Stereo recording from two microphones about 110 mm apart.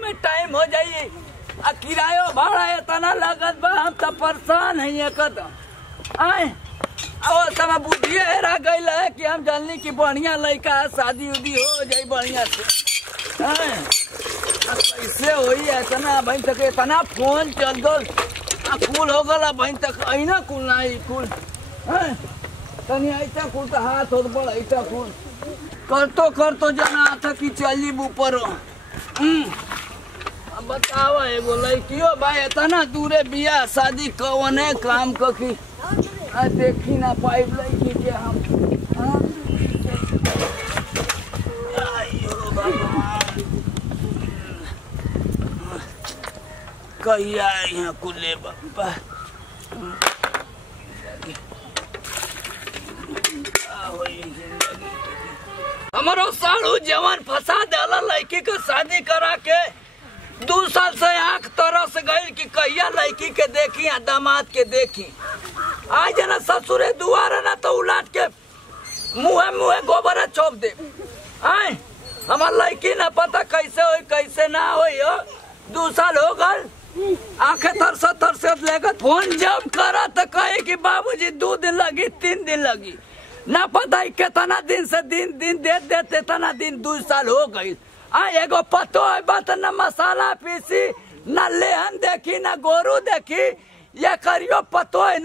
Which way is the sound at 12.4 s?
5° left (ahead or behind).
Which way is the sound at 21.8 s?
30° left (ahead or behind).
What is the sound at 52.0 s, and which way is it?
Dishes, 15° left (ahead or behind).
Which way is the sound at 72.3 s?
5° left (ahead or behind).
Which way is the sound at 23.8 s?
35° left (ahead or behind).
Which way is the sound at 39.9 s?
15° right (ahead or behind).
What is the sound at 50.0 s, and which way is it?
Speech, 15° right (ahead or behind).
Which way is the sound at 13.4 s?
10° left (ahead or behind).